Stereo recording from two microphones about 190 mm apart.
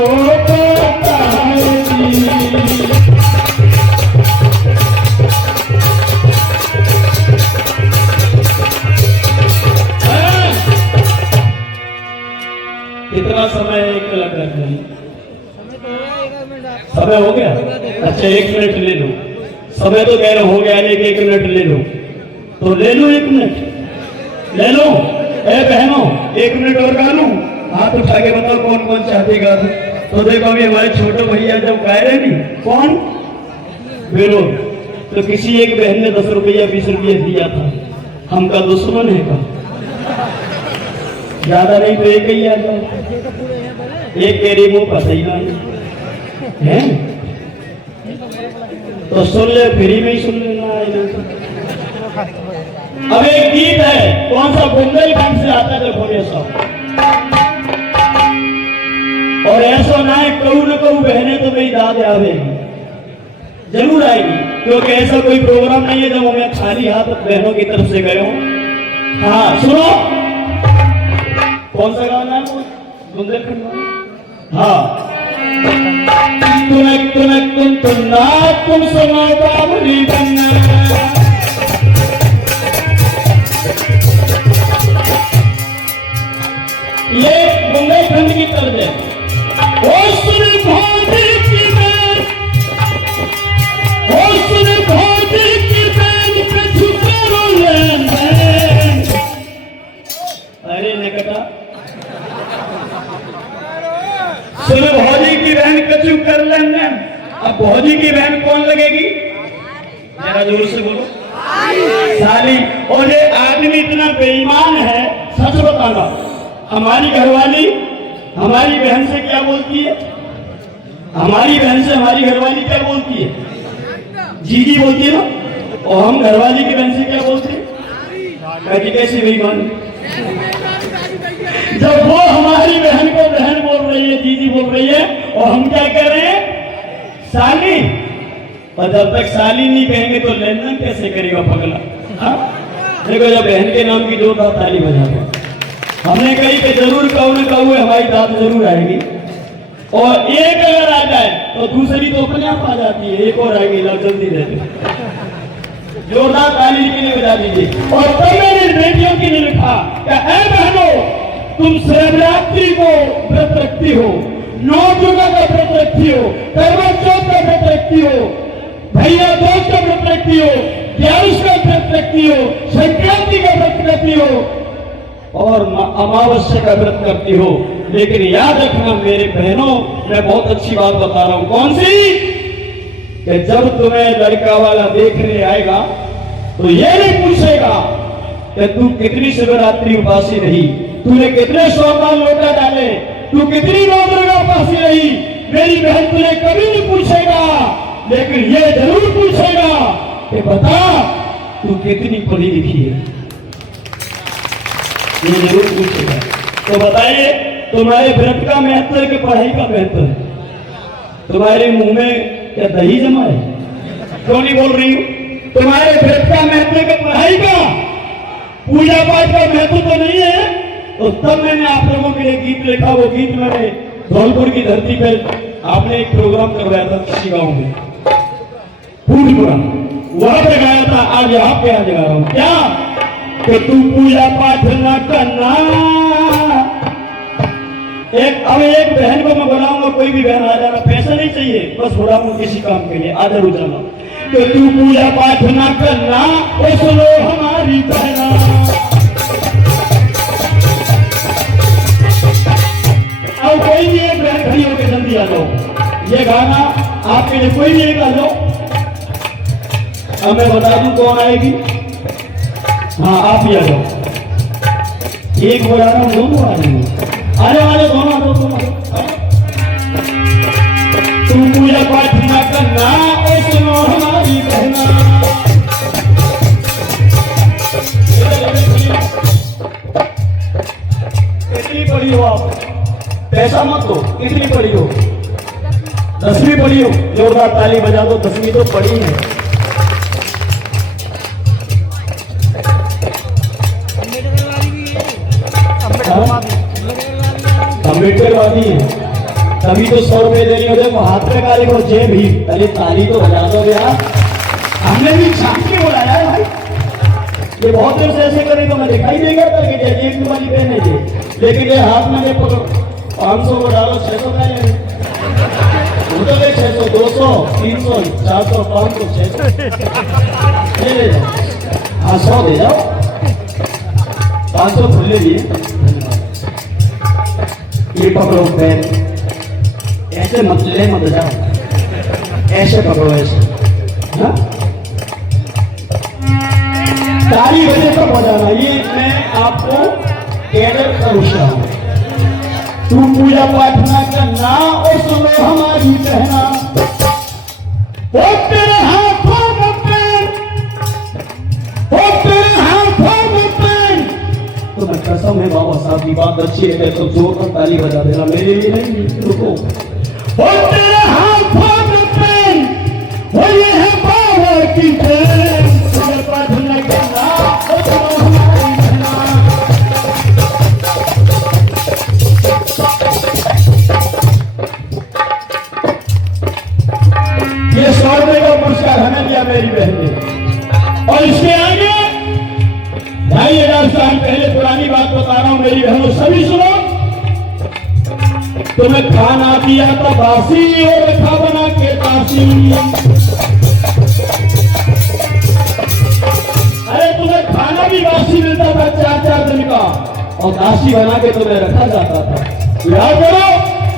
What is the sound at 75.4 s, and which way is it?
Music, 30° right (ahead or behind).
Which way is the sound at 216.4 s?
45° right (ahead or behind).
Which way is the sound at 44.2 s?
35° right (ahead or behind).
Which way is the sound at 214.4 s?
45° right (ahead or behind).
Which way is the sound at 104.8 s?
65° right (ahead or behind).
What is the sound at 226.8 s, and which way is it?
A man's voice, 35° right (ahead or behind).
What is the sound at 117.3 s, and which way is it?
A man's voice, 30° right (ahead or behind).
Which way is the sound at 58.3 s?
35° right (ahead or behind).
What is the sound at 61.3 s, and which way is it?
Speech, 35° right (ahead or behind).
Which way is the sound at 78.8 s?
35° right (ahead or behind).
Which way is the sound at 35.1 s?
35° right (ahead or behind).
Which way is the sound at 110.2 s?
65° right (ahead or behind).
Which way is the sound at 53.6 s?
35° right (ahead or behind).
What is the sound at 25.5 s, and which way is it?
A man's voice, 35° right (ahead or behind).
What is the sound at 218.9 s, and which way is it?
A man's voice, 45° right (ahead or behind).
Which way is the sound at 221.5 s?
40° right (ahead or behind).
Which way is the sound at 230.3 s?
40° right (ahead or behind).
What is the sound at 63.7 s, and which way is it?
A man's voice, 35° right (ahead or behind).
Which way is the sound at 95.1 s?
30° right (ahead or behind).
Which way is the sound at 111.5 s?
Centre (ahead or behind).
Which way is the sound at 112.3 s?
65° right (ahead or behind).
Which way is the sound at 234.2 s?
35° right (ahead or behind).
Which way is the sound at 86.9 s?
25° right (ahead or behind).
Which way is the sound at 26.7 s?
55° right (ahead or behind).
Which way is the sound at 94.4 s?
30° right (ahead or behind).